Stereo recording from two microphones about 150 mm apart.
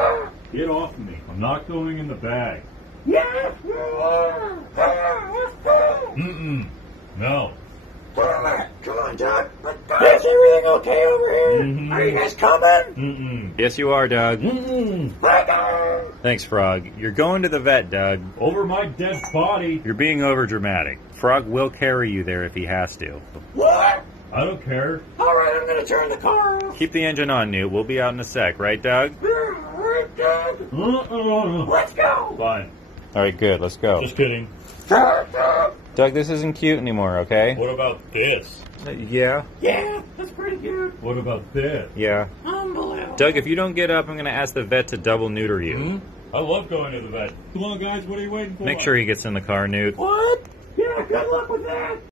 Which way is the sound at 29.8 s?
60° left (ahead or behind).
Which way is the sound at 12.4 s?
25° left (ahead or behind).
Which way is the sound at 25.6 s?
75° left (ahead or behind).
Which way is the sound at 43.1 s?
15° left (ahead or behind).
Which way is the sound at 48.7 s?
10° left (ahead or behind).